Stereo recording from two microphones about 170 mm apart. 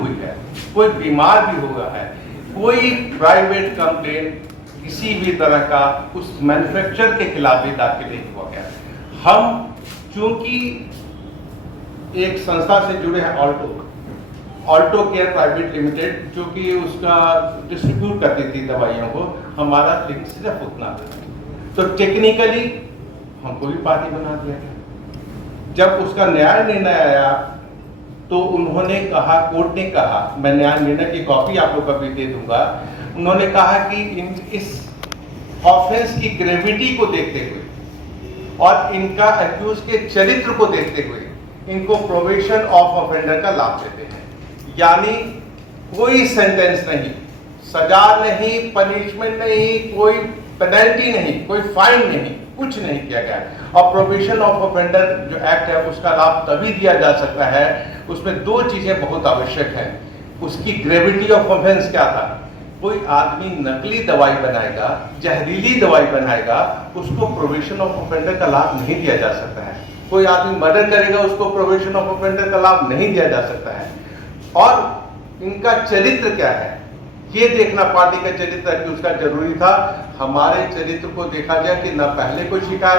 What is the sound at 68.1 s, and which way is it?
A man's voice, 25° right (ahead or behind).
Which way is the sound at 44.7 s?
25° right (ahead or behind).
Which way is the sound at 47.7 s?
25° right (ahead or behind).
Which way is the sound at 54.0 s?
25° right (ahead or behind).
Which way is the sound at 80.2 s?
25° right (ahead or behind).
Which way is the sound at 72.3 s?
20° right (ahead or behind).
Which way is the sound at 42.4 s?
25° right (ahead or behind).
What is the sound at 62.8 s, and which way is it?
A man's voice, 30° right (ahead or behind).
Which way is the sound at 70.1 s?
25° right (ahead or behind).